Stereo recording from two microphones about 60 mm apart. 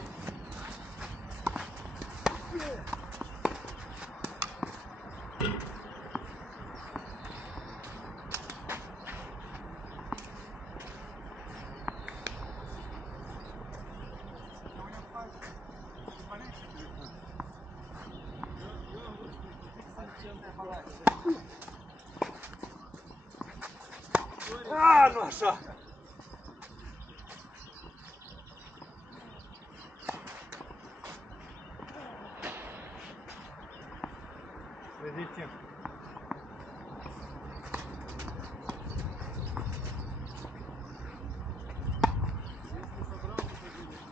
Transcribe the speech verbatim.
Ah, nu așa! Vedeți?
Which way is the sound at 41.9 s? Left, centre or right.
Centre.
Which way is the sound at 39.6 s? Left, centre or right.
Right.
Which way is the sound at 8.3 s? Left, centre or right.
Right.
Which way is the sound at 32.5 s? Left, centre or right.
Right.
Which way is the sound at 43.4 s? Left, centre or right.
Right.